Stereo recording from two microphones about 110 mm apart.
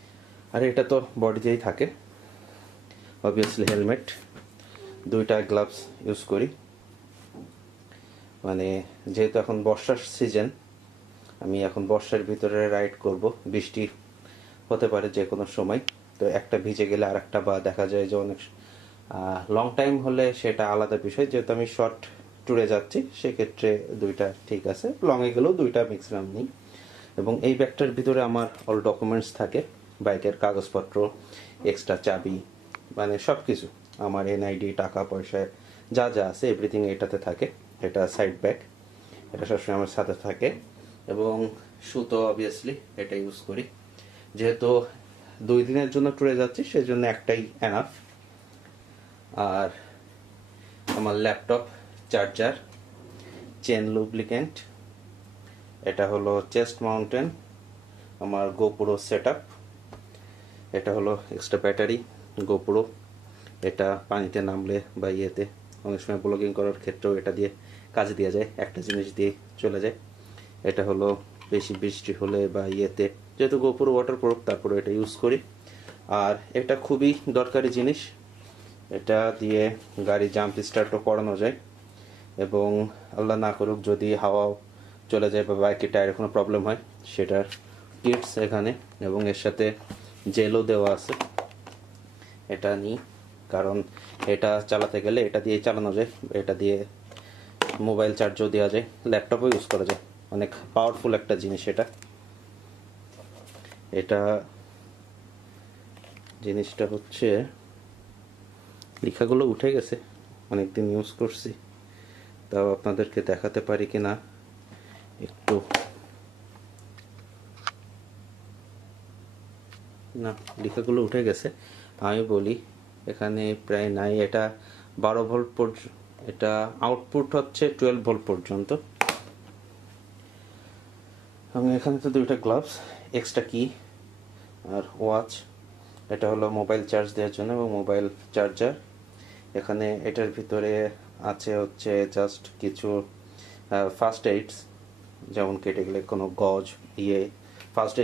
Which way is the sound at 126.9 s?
20° right (ahead or behind).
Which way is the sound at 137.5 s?
15° right (ahead or behind).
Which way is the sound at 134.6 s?
15° right (ahead or behind).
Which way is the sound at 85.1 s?
Centre (ahead or behind).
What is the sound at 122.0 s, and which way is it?
Speech, 10° right (ahead or behind).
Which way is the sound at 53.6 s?
Centre (ahead or behind).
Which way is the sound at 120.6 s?
15° right (ahead or behind).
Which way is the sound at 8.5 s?
5° right (ahead or behind).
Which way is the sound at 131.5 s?
5° right (ahead or behind).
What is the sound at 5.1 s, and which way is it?
Speech, 5° right (ahead or behind).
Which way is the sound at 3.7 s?
15° right (ahead or behind).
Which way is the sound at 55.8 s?
5° right (ahead or behind).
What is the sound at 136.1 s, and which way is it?
Speech, 10° right (ahead or behind).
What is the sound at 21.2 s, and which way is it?
Speech, 15° right (ahead or behind).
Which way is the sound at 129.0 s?
5° right (ahead or behind).